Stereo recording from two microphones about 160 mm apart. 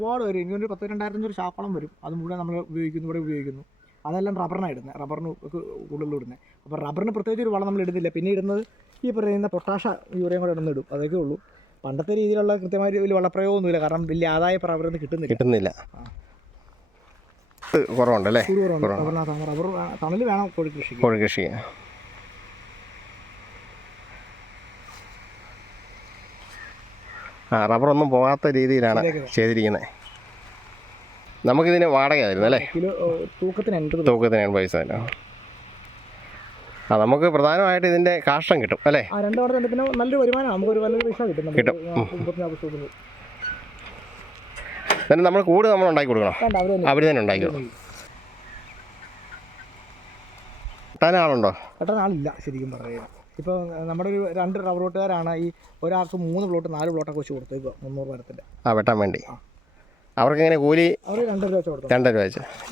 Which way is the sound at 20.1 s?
25° right (ahead or behind).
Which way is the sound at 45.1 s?
10° right (ahead or behind).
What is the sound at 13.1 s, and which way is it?
Speech, 90° right.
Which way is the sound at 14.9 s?
50° right (ahead or behind).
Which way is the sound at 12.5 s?
35° right (ahead or behind).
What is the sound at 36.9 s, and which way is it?
Speech, 5° right (ahead or behind).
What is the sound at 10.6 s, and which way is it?
Speech, 40° right (ahead or behind).